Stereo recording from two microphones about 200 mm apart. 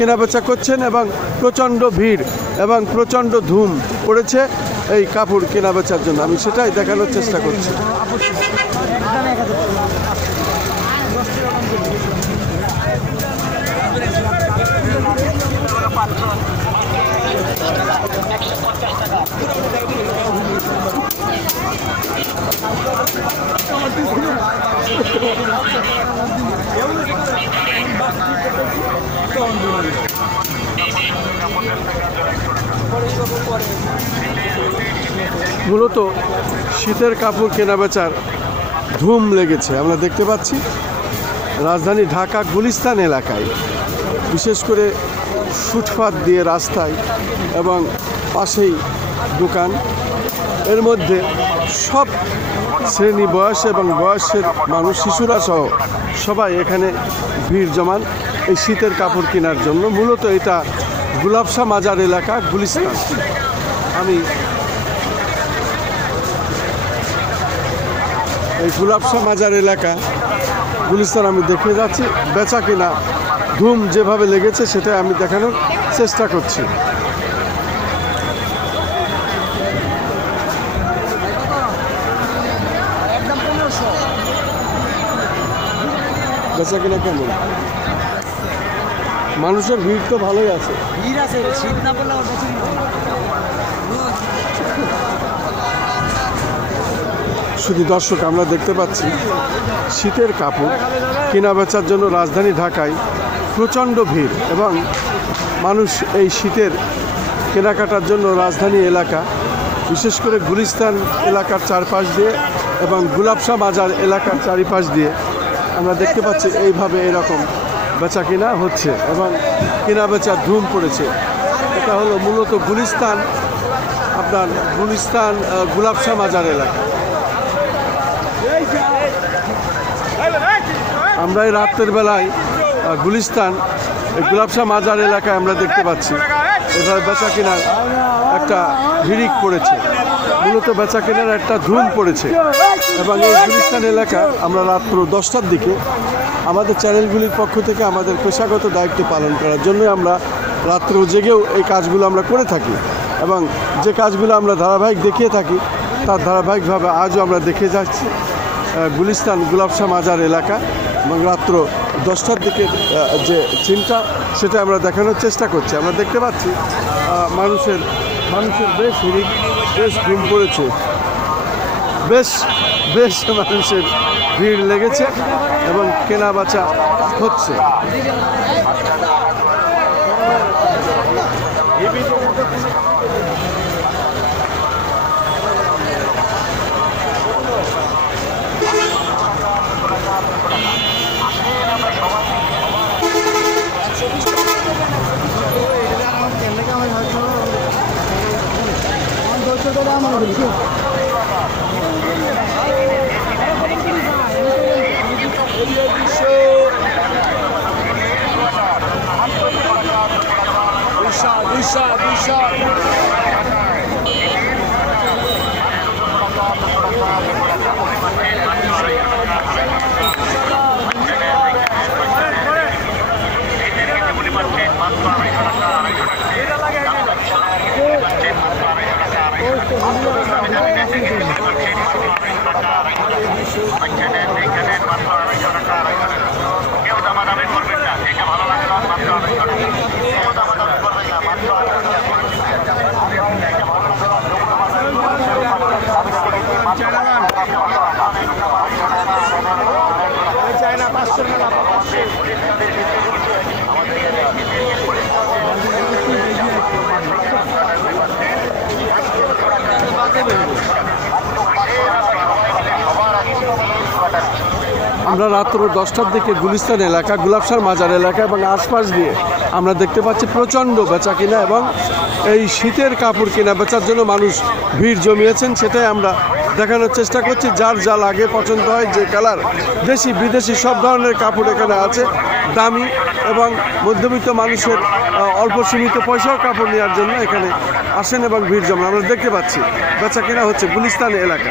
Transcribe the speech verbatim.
কেনাবেচা করছেন এবং প্রচণ্ড ভিড় এবং প্রচণ্ড ধুম পড়েছে এই কাপড় কেনাবেচার জন্য। আমি সেটাই দেখানোর চেষ্টা করছি। মূলত শীতের কাপড় কেনাবেচার ধুম লেগেছে আমরা দেখতে পাচ্ছি রাজধানী ঢাকা গুলিস্তান এলাকায়, বিশেষ করে ফুটপাত দিয়ে রাস্তায় এবং পাশেই দোকান, এর মধ্যে সব শ্রেণী বয়স এবং বয়সের মানুষ, শিশুরা সহ সবাই এখানে ভিড় জমান এই শীতের কাপড় কেনার জন্য। মূলত এটা গুলাবশা মাজার এলাকা গুলিস্তান। আমি এই গুলাবশা মাজার এলাকা গুলিস্তান আমি দেখে যাচ্ছি, বেচা কিনা ধুম যেভাবে লেগেছে সেটা আমি দেখানোর চেষ্টা করছি। বেচা কিনা কেমন? মানুষের ভিড় তো ভালোই আছে। ভিড় আছে, শীত না পড়লে শুধু দর্শক আমরা দেখতে পাচ্ছি শীতের কাপড় কেনা বেচার জন্য রাজধানী ঢাকায় প্রচণ্ড ভিড় এবং মানুষ এই শীতের কেনাকাটার জন্য রাজধানী এলাকা, বিশেষ করে গুলিস্তান এলাকার চারপাশ দিয়ে এবং গুলাবশা মাজার এলাকার চারিপাশ দিয়ে আমরা দেখতে পাচ্ছি এইভাবে এরকম বেচা কেনা হচ্ছে এবং কেনা বেচার ধুম পড়েছে। এটা হলো মূলত গুলিস্তান, আপনার গুলিস্তান গুলাবশা মাজার এলাকা। আমরা এই রাতের বেলায় গুলিস্তান এই গুলাবশা মাজার এলাকায় আমরা দেখতে পাচ্ছি এভাবে বেচা কেনার একটা ভিড়িক পড়েছে, মূলত বেচা কেনার একটা ধুম পড়েছে। এবং এই গুলিস্তান এলাকা আমরা রাত্র দশটার দিকে আমাদের চ্যানেলগুলির পক্ষ থেকে আমাদের পেশাগত দায়িত্ব পালন করার জন্য আমরা রাত্র জেগেও এই কাজগুলো আমরা করে থাকি এবং যে কাজগুলো আমরা ধারাবাহিক দেখিয়ে থাকি তার ধারাবাহিকভাবে আজও আমরা দেখে যাচ্ছি গুলিস্তান গুলাবশা মাজার এলাকা এবং রাত্র দশটার দিকে যে চিন্তা সেটা আমরা দেখানোর চেষ্টা করছি। আমরা দেখতে পাচ্ছি মানুষের মানুষের বেশ ভিড়, বেশ ধুম পড়েছে, বেশ বেশ মানুষের ভিড় লেগেছে এবং কেনা বেচা হচ্ছে। আমরা রাত্র দশটার দিকে গুলিস্তান এলাকা গুলাবশার মাজার এলাকা এবং আশপাশ দিয়ে আমরা দেখতে পাচ্ছি প্রচণ্ড বেচা কিনা এবং এই শীতের কাপড় কেনা বেচার জন্য মানুষ ভিড় জমিয়েছেন, সেটাই আমরা দেখানোর চেষ্টা করছি। যার যা লাগে পছন্দ হয়, যে কালার, দেশি বিদেশি সব ধরনের কাপড় এখানে আছে। দামি এবং মধ্যবিত্ত মানুষের অল্প সীমিত পয়সাও কাপড় নেওয়ার জন্য এখানে আসেন এবং ভিড় জমান আমরা দেখতে পাচ্ছি। বেচা কেনা হচ্ছে গুলিস্তান এলাকা।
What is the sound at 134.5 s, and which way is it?
Speech, 5° left (ahead or behind).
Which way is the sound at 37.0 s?
Centre (ahead or behind).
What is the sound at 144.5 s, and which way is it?
Speech, 20° right (ahead or behind).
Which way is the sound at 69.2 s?
60° right (ahead or behind).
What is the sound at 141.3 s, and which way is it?
Speech, centre (ahead or behind).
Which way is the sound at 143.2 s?
35° right (ahead or behind).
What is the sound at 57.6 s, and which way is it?
Speech, 5° right (ahead or behind).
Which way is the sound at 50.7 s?
10° right (ahead or behind).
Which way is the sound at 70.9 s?
15° right (ahead or behind).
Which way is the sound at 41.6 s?
10° right (ahead or behind).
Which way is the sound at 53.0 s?
10° right (ahead or behind).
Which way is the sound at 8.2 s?
60° right (ahead or behind).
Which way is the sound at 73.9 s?
10° right (ahead or behind).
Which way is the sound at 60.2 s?
5° right (ahead or behind).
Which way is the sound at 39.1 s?
15° right (ahead or behind).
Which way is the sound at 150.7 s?
20° right (ahead or behind).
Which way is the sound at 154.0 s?
10° right (ahead or behind).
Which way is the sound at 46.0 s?
10° right (ahead or behind).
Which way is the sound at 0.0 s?
5° right (ahead or behind).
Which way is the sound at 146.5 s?
20° right (ahead or behind).